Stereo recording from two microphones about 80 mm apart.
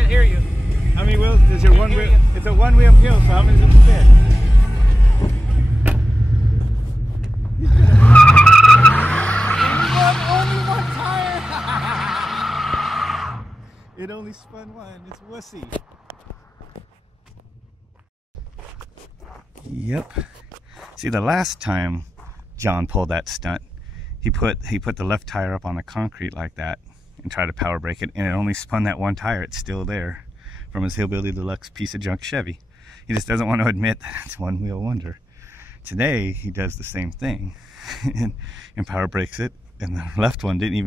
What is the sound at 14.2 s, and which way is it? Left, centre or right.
Speech, centre.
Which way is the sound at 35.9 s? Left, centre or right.
Centre.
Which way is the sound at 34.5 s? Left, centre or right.
Right.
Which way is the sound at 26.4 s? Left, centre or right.
Centre.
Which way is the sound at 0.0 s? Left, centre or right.
Centre.